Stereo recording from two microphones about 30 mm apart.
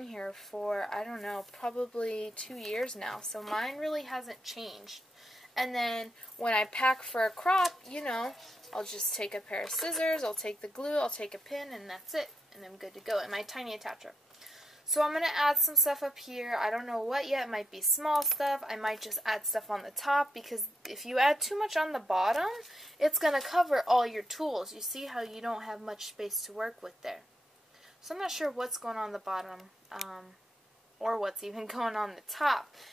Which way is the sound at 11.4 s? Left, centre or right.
Centre.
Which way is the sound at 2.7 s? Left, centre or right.
Left.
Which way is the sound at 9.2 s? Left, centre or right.
Left.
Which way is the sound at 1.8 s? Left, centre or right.
Left.